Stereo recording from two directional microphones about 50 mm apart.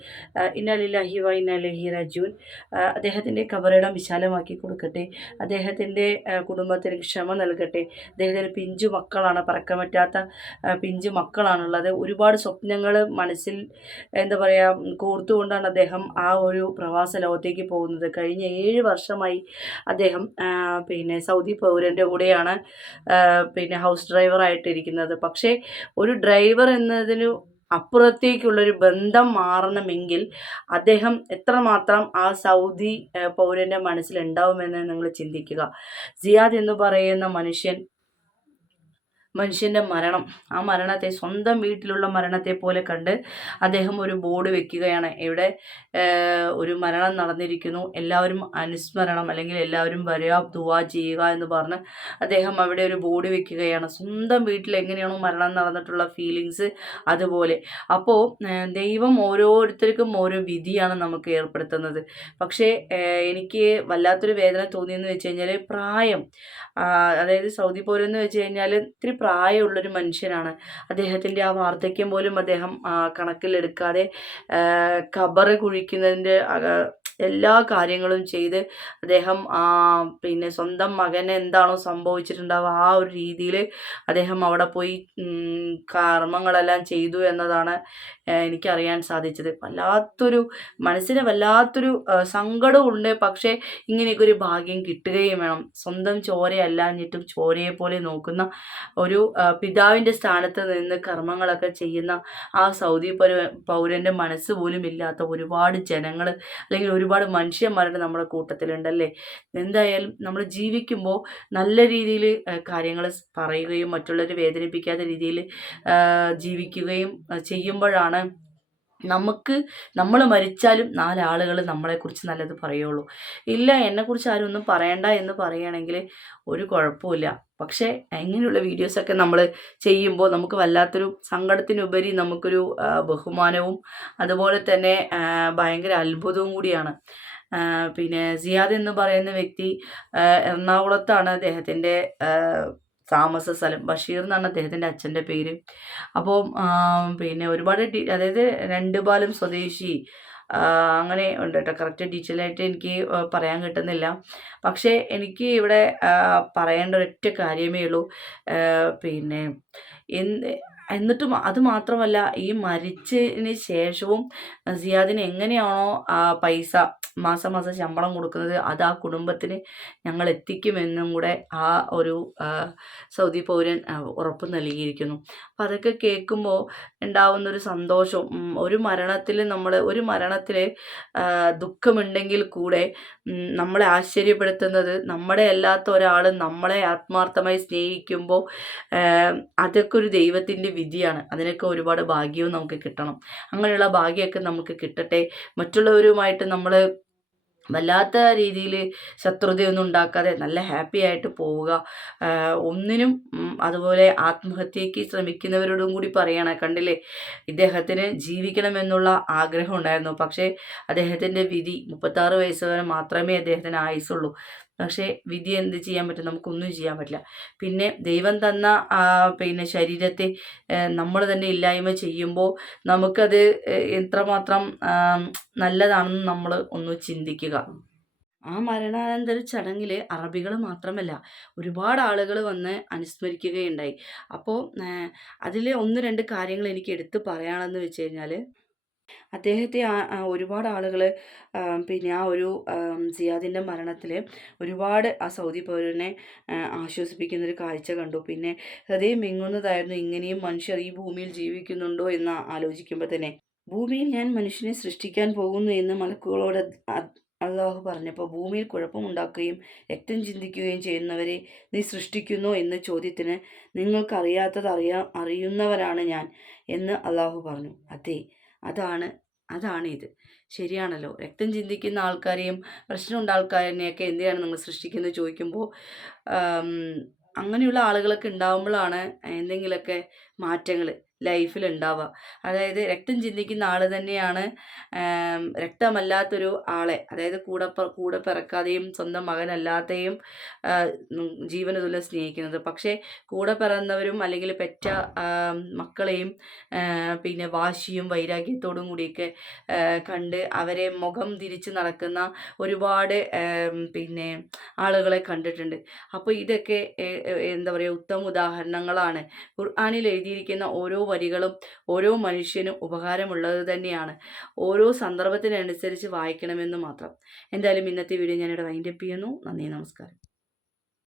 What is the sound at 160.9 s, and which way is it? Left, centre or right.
Speech, right.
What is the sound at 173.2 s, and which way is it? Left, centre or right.
Speech, right.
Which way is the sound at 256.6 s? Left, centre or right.
Left.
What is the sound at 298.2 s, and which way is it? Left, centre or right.
Speech, right.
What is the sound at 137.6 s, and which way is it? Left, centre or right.
Speech, right.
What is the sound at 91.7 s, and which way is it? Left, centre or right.
Speech, right.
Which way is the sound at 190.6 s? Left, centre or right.
Right.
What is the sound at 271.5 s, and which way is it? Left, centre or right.
Speech, centre.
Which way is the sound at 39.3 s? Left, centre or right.
Right.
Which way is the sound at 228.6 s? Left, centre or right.
Centre.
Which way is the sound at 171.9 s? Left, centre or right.
Centre.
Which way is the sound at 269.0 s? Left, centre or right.
Centre.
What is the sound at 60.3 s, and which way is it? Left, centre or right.
Speech, right.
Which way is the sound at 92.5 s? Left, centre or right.
Right.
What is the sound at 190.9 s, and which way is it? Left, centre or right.
Speech, right.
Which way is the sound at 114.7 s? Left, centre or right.
Right.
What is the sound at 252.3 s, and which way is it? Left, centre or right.
Speech, centre.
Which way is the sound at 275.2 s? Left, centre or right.
Centre.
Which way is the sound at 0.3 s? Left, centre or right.
Right.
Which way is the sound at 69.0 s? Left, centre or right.
Right.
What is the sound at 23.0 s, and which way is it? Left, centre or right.
Speech, centre.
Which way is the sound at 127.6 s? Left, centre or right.
Right.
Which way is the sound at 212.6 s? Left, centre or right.
Right.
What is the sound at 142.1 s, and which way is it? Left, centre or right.
Speech, centre.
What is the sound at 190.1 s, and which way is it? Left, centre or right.
Speech, centre.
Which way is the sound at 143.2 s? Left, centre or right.
Right.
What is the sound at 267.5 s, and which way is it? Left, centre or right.
Speech, left.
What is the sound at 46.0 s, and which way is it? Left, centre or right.
Speech, right.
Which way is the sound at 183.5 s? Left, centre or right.
Right.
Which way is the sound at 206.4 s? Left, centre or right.
Right.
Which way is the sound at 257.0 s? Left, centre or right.
Left.